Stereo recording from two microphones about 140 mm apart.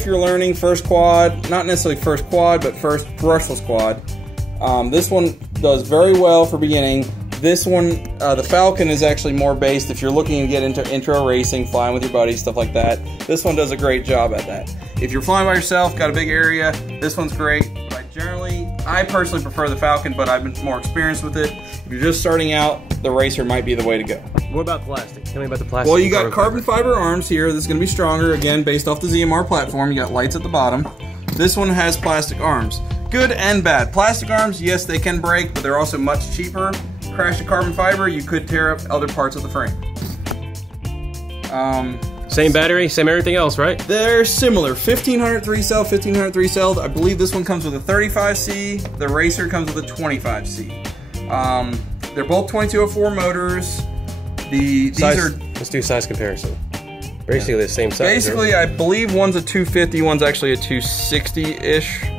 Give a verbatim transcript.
If you're learning first quad, not necessarily first quad, but first brushless quad, um, this one does very well for beginning. This one, uh, the Falcon, is actually more based if you're looking to get into intro racing, flying with your buddies, stuff like that. This one does a great job at that. If you're flying by yourself, got a big area, this one's great. But generally, I personally prefer the Falcon, but I've been more experienced with it. If you're just starting out, the Racer might be the way to go. What about plastic? Tell me about the plastic. Well, you got carbon fiber arms here. This is going to be stronger, again, based off the Z M R platform. You got lights at the bottom. This one has plastic arms. Good and bad. Plastic arms, yes, they can break, but they're also much cheaper. Crash a carbon fiber, you could tear up other parts of the frame. Um, same battery, same everything else, right? They're similar. fifteen hundred three cell, fifteen hundred three cell. I believe this one comes with a thirty-five C. The Racer comes with a twenty-five C. Um, they're both twenty-two oh four motors. The these size, are. Let's do size comparison. Basically yeah. the same size. Basically, I believe one's a two fifty, one's actually a two sixty-ish.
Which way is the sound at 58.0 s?
15° left (ahead or behind).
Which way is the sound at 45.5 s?
20° right (ahead or behind).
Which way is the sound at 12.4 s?
10° right (ahead or behind).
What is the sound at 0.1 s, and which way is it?
Speech, 10° left (ahead or behind).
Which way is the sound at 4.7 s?
20° left (ahead or behind).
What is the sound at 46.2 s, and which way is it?
Speech, 5° right (ahead or behind).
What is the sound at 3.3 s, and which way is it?
Speech, 20° left (ahead or behind).